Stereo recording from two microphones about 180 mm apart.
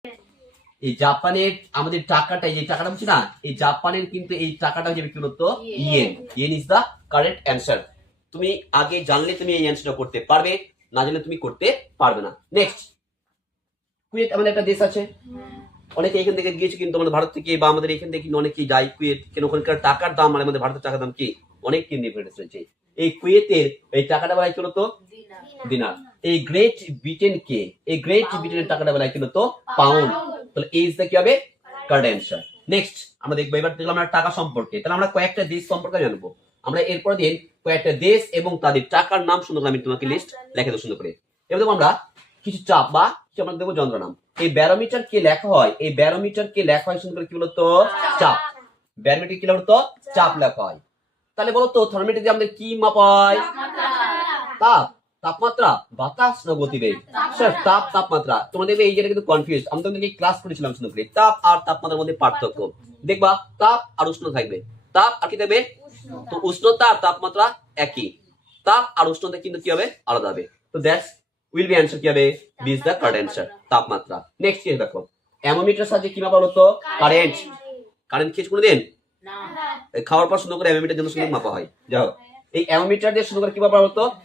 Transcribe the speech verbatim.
এই জাপানের আমাদের টাকাটা এই টাকাটা বুঝছি না, এই জাপানের কিন্তু এই টাকাটা হচ্ছে কি বলতো yen. Yen is the correct answer. তুমি আগে জানলে তুমি এই অ্যান্সারটা করতে পারবে, না জানলে তুমি করতে পারবে না। নেক্সট, কুয়েত আমাদের একটা দেশ আছে, অনেকে এখান থেকে গিয়েছে কিন্তু আমাদের ভারত থেকে বা আমাদের এখান থেকে অনেকেই যায় কুয়েত, কেন ওখানকার টাকার দাম আর আমাদের ভারতের টাকার দাম কি অনেক কি ডিফারেন্স রয়েছে। এই কুয়েতের এই টাকাটা বলা হয় কি বলতো দিনার। এই গ্রেট ব্রিটেন কে এই গ্রেট ব্রিটেনের টাকাটা বলা হয় কি বলতো পাউন্ড। তাহলে এই ইজ দা কি হবে কারেক্ট অ্যান্সার। নেক্সট আমরা দেখবো, এবার দেখলাম আমরা টাকা সম্পর্কে, তাহলে আমরা কয়েকটা দেশ সম্পর্কে জানবো। আমরা এরপর দিন কয়েকটা দেশ এবং তাদের টাকার নাম সুন্দর করে আমি তোমাকে লিস্ট লেখা দেবো সুন্দর করে। এবার দেখবো আমরা কিছু চাপ বা আমরা দেখবো যন্ত্র নাম। এই ব্যারোমিটার কে লেখা হয়, এই ব্যারোমিটার কে লেখা হয় সুন্দর করে কি বলতো চাপ। ব্যারোমিটার কি বলতো চাপ লেখা হয়। তাহলে বলতো থার্মোমিটার দিয়ে আমাদের কি মাপা হয় তাপ, তাপমাত্রা, বাতাস না গতিবেগ? স্যার তাপ তাপমাত্রা। তোমাদের এই জায়গাটা কিন্তু কনফিউজ, আমরা তোমাদেরকে ক্লাস করেছিলাম সুন্দর করে তাপ আর তাপমাত্রার মধ্যে পার্থক্য। দেখবা তাপ আর উষ্ণ থাকবে, তাপ আর কি থাকবে তো উষ্ণতা আর তাপমাত্রা একই, তাপ আর উষ্ণতা কিন্তু কি হবে আলাদা হবে। তো দ্যাটস উইল বি অ্যান্সার কি হবে B is the correct answer তাপমাত্রা। নেক্সট কি দেখো, অ্যামোমিটার সাহায্যে কি মাপা বলতো কারেন্ট। কারেন্ট খেয়েছ কোনোদিন? খাওয়ার পর সুন্দর করে অ্যামোমিটার জন্য সুন্দর মাপা হয়। যাও এই অ্যামোমিটার দিয়ে সুন্দর করে কি মাপা বলতো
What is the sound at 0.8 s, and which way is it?
Speech, 15° left (ahead or behind).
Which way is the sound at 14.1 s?
10° left (ahead or behind).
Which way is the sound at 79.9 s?
Centre (ahead or behind).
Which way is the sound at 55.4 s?
5° right (ahead or behind).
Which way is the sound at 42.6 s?
5° left (ahead or behind).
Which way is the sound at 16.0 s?
15° left (ahead or behind).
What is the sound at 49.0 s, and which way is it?
Speech, 10° right (ahead or behind).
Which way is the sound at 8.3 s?
45° left (ahead or behind).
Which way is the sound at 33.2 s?
Centre (ahead or behind).